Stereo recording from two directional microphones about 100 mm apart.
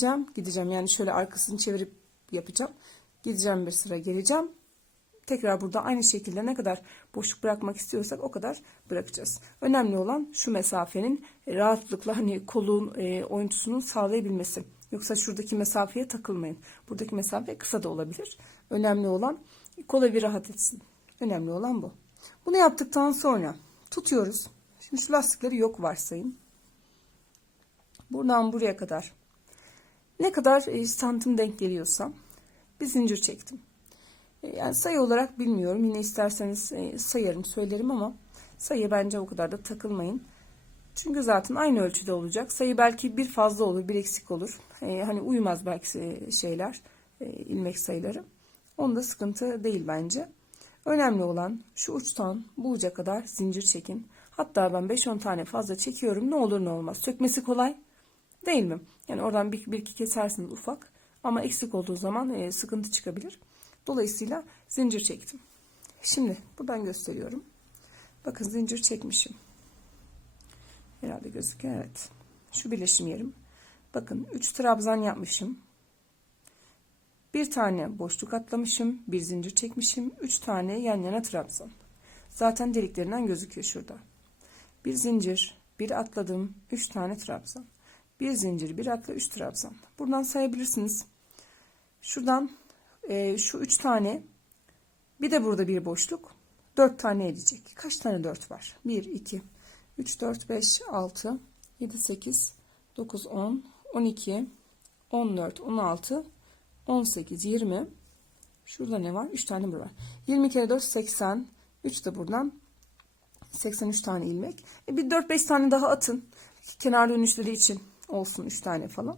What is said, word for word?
gideceğim. Yani şöyle arkasını çevirip yapacağım. Gideceğim, bir sıra geleceğim. Tekrar burada aynı şekilde ne kadar boşluk bırakmak istiyorsak o kadar bırakacağız. Önemli olan şu mesafenin rahatlıkla hani kolun e, oyuntusunu sağlayabilmesi. Yoksa şuradaki mesafeye takılmayın. Buradaki mesafe kısa da olabilir. Önemli olan kola bir rahat etsin. Önemli olan bu. Bunu yaptıktan sonra tutuyoruz. Şimdi şu lastikleri yok varsayın. Buradan buraya kadar ne kadar e, santim denk geliyorsa bir zincir çektim. Yani sayı olarak bilmiyorum. Yine isterseniz sayarım, söylerim ama sayı bence o kadar da takılmayın. Çünkü zaten aynı ölçüde olacak. Sayı belki bir fazla olur, bir eksik olur. Ee, hani uyumaz belki şeyler, ilmek sayıları. Onda sıkıntı değil bence. Önemli olan şu uçtan bu uca kadar zincir çekin. Hatta ben beş on tane fazla çekiyorum. Ne olur ne olmaz. Sökmesi kolay değil mi? Yani oradan bir, bir iki kesersiniz ufak. Ama eksik olduğu zaman e, sıkıntı çıkabilir. Dolayısıyla zincir çektim. Şimdi buradan gösteriyorum. Bakın zincir çekmişim. Herhalde gözüküyor. Evet. Şu birleşim yerim. Bakın üç trabzan yapmışım. Bir tane boşluk atlamışım. Bir zincir çekmişim. üç tane yan yana trabzan. Zaten deliklerinden gözüküyor şurada. Bir zincir, bir atladım, üç tane trabzan. Bir zincir, bir atla, üç trabzan. Buradan sayabilirsiniz. Şuradan e, şu üç tane, bir de burada bir boşluk, dört tane edecek. Kaç tane dört var? bir, iki, üç, dört, beş, altı, yedi, sekiz, dokuz, on, on iki, on dört, on altı, on sekiz, yirmi. Şurada ne var? üç tane burada var. yirmi kere dört, seksen. üç de buradan. seksen üç tane ilmek. E bir dört beş tane daha atın. Kenar dönüşleri için olsun üç tane falan.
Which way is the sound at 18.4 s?
35° left (ahead or behind).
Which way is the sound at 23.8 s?
35° left (ahead or behind).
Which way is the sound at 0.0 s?
40° left (ahead or behind).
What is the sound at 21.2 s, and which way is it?
A woman's voice, 30° left (ahead or behind).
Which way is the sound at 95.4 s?
30° left (ahead or behind).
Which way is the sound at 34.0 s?
40° left (ahead or behind).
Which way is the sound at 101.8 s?
50° left (ahead or behind).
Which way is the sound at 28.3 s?
35° left (ahead or behind).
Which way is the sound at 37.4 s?
45° left (ahead or behind).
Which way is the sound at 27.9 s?
45° left (ahead or behind).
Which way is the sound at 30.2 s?
30° left (ahead or behind).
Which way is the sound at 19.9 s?
20° left (ahead or behind).